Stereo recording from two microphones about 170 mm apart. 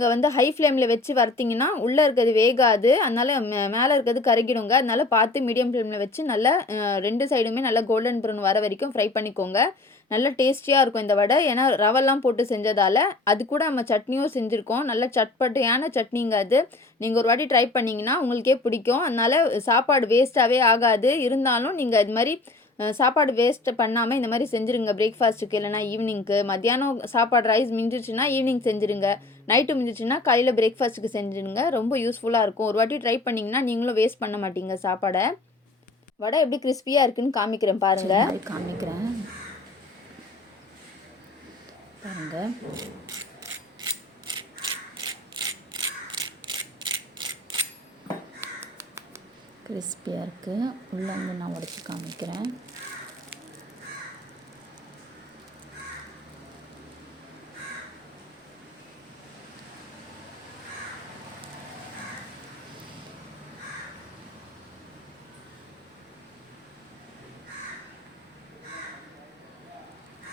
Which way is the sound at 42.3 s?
20° right (ahead or behind).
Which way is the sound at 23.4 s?
15° left (ahead or behind).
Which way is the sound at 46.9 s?
25° right (ahead or behind).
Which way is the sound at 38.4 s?
20° right (ahead or behind).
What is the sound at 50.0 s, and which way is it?
Speech, 25° right (ahead or behind).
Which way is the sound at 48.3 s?
15° right (ahead or behind).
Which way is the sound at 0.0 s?
15° left (ahead or behind).